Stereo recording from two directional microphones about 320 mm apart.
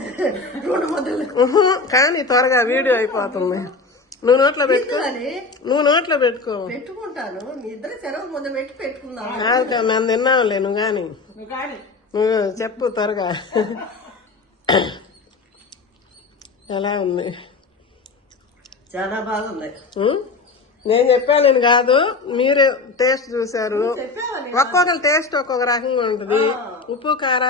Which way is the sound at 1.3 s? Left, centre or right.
Centre.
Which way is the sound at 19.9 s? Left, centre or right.
Centre.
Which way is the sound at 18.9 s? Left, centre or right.
Centre.